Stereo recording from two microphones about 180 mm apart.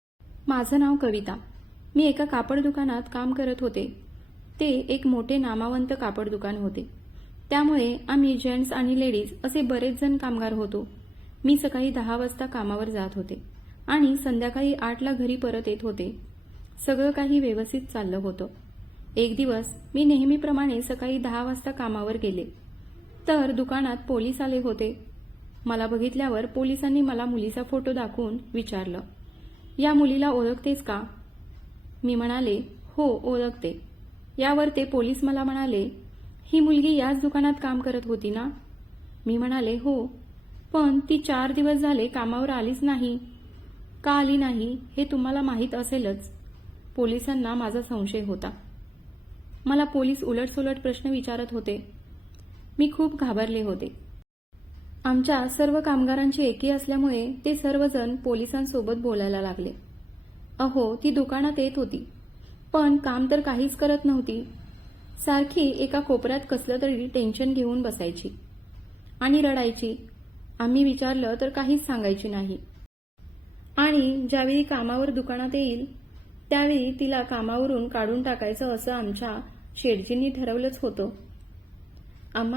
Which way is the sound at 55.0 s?
10° right (ahead or behind).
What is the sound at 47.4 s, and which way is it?
A woman's voice, 10° right (ahead or behind).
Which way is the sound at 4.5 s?
10° right (ahead or behind).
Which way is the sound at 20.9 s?
10° right (ahead or behind).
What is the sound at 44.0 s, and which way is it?
A woman's voice, 10° right (ahead or behind).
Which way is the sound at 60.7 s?
10° right (ahead or behind).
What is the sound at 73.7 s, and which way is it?
A woman's voice, 10° right (ahead or behind).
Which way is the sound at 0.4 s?
10° right (ahead or behind).